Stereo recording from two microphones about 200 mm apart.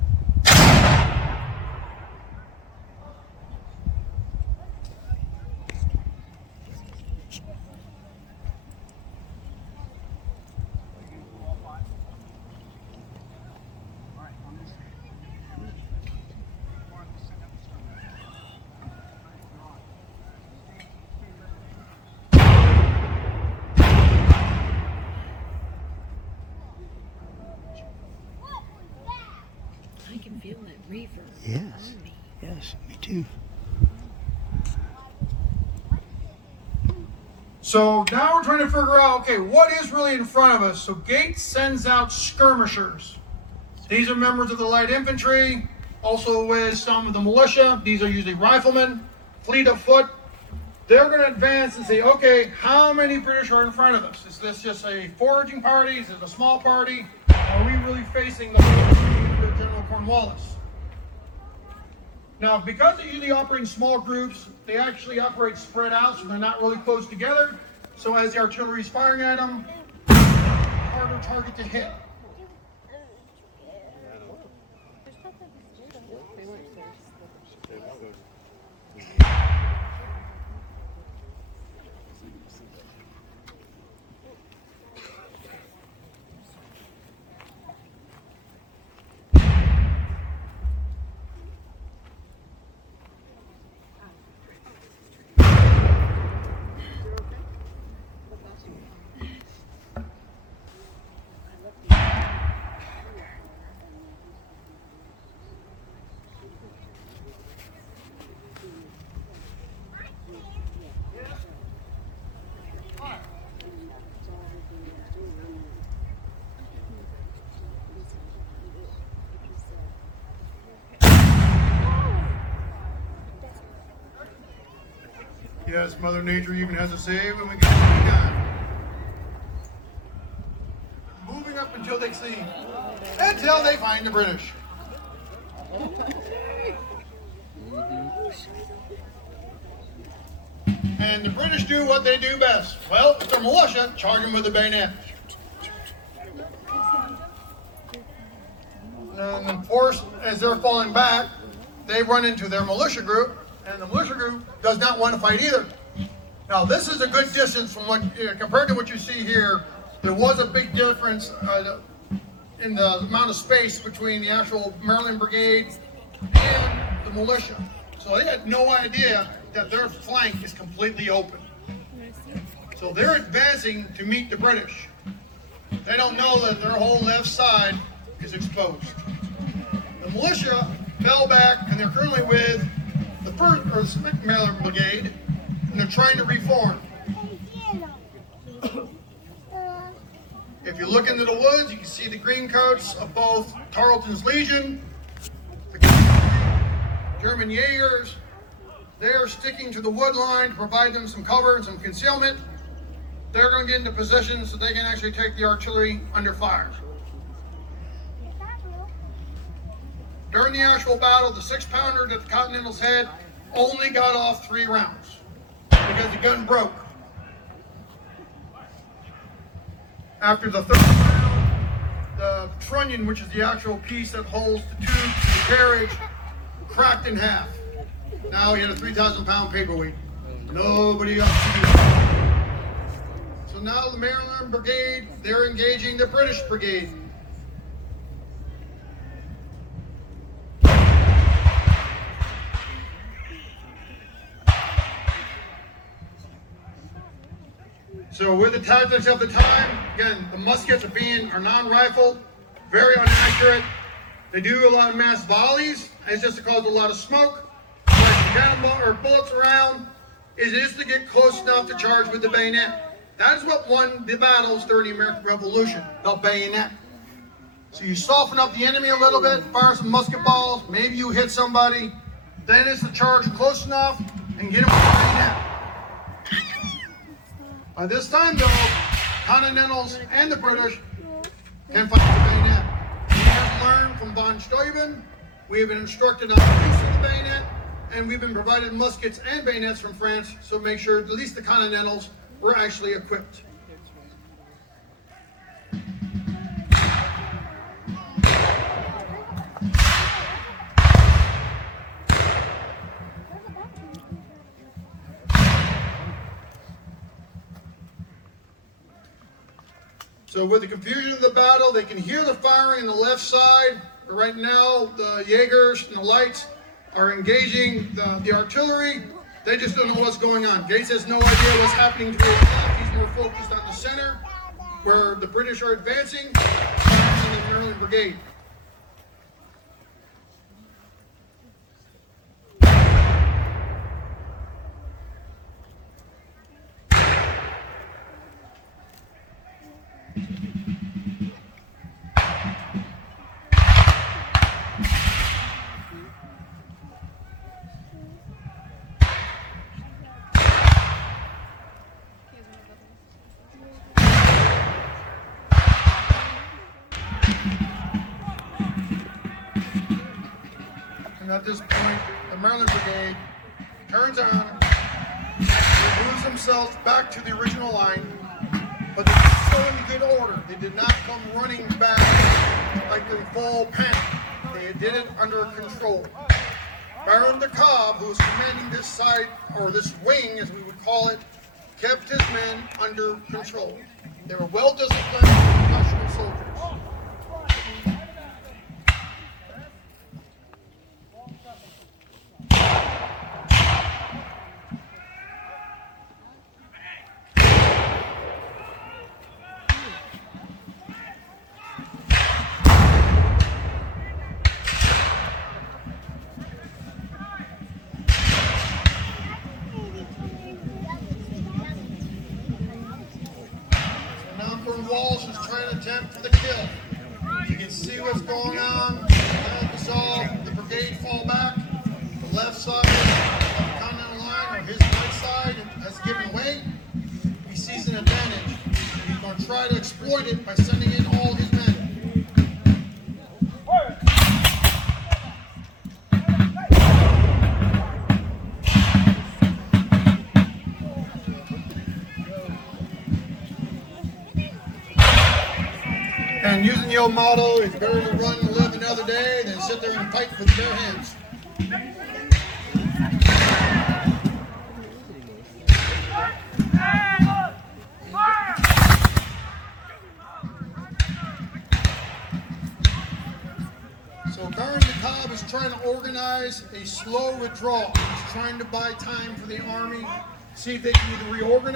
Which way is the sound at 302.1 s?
55° left (ahead or behind).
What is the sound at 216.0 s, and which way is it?
Speech, 25° left (ahead or behind).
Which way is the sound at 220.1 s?
10° left (ahead or behind).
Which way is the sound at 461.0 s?
55° left (ahead or behind).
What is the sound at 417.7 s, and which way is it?
Music, 45° left (ahead or behind).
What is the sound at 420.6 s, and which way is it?
Speech, 45° left (ahead or behind).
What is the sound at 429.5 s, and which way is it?
Speech, 50° left (ahead or behind).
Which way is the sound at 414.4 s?
45° left (ahead or behind).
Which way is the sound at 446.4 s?
10° right (ahead or behind).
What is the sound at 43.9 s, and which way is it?
Speech, 40° left (ahead or behind).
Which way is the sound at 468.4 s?
45° left (ahead or behind).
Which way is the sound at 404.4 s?
45° left (ahead or behind).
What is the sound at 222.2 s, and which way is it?
A man's voice, 10° left (ahead or behind).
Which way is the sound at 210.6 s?
30° left (ahead or behind).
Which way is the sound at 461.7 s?
55° left (ahead or behind).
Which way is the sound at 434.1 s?
5° right (ahead or behind).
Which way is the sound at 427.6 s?
45° left (ahead or behind).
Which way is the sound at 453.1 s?
55° left (ahead or behind).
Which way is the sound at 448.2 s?
50° left (ahead or behind).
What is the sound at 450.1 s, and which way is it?
Speech, 55° left (ahead or behind).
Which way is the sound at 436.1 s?
5° left (ahead or behind).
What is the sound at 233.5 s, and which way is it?
Speech, 50° left (ahead or behind).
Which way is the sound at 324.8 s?
55° left (ahead or behind).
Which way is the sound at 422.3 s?
45° left (ahead or behind).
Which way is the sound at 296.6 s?
55° left (ahead or behind).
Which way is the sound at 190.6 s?
45° left (ahead or behind).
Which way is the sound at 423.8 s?
45° left (ahead or behind).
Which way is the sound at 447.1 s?
15° left (ahead or behind).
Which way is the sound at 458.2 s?
Centre (ahead or behind).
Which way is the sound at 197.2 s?
30° left (ahead or behind).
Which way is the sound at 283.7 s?
45° left (ahead or behind).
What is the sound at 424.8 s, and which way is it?
Basketball bounce, 50° left (ahead or behind).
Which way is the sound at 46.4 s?
40° left (ahead or behind).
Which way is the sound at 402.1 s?
45° left (ahead or behind).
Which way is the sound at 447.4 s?
30° left (ahead or behind).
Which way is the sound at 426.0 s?
45° left (ahead or behind).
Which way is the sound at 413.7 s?
50° left (ahead or behind).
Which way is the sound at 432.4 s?
50° left (ahead or behind).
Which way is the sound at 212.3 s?
30° left (ahead or behind).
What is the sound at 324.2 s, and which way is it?
Child singing, 25° left (ahead or behind).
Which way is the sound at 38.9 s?
40° left (ahead or behind).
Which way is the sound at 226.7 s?
45° left (ahead or behind).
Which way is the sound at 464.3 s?
50° left (ahead or behind).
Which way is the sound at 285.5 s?
50° left (ahead or behind).